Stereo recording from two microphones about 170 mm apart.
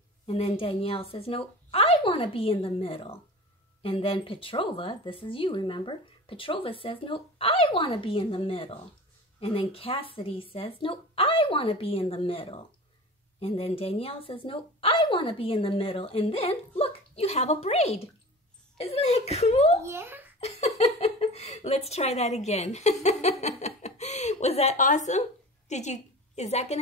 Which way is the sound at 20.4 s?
40° left (ahead or behind).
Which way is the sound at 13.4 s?
35° left (ahead or behind).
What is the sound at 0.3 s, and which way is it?
Speech, 35° left (ahead or behind).